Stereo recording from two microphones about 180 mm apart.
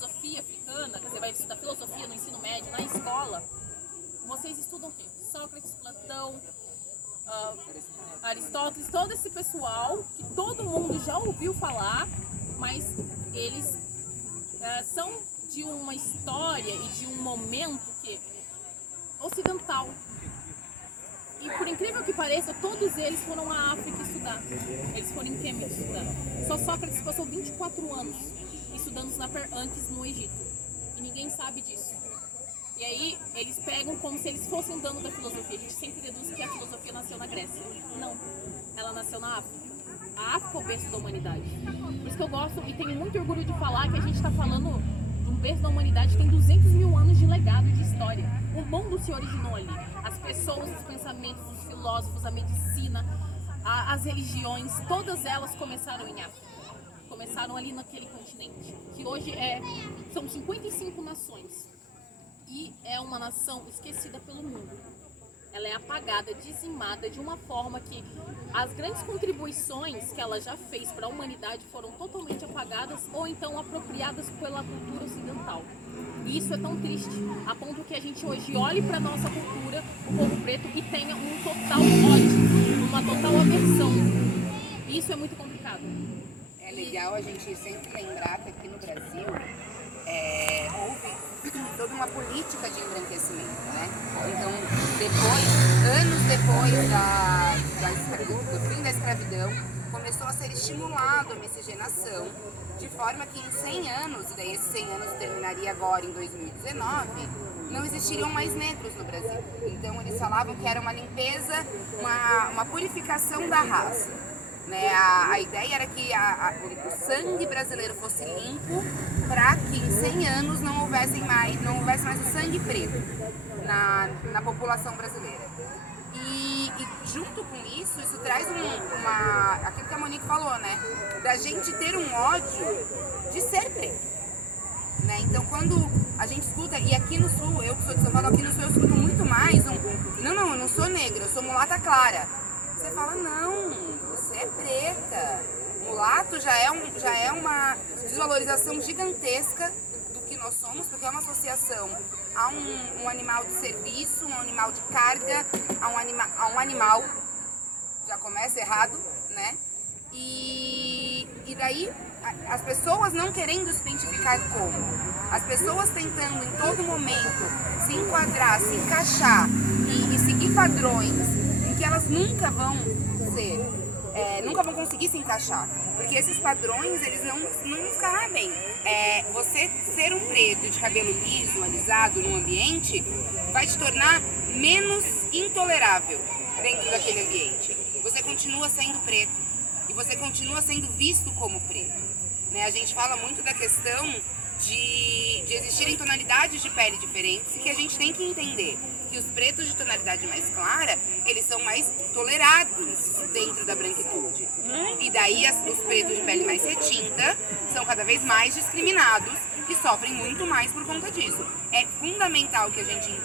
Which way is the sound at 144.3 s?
5° left (ahead or behind).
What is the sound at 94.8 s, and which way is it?
Speech, 25° left (ahead or behind).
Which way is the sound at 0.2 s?
15° left (ahead or behind).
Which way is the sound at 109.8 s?
5° left (ahead or behind).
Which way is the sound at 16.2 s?
15° left (ahead or behind).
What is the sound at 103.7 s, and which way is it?
Speech, 5° left (ahead or behind).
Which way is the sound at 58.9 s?
15° left (ahead or behind).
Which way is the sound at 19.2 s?
20° left (ahead or behind).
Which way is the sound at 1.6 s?
45° left (ahead or behind).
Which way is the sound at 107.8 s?
5° left (ahead or behind).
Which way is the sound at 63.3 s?
45° left (ahead or behind).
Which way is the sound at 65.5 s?
15° left (ahead or behind).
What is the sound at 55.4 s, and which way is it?
A woman's voice, 45° left (ahead or behind).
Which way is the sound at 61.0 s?
15° left (ahead or behind).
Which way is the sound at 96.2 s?
60° left (ahead or behind).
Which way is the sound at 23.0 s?
20° left (ahead or behind).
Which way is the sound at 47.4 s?
15° left (ahead or behind).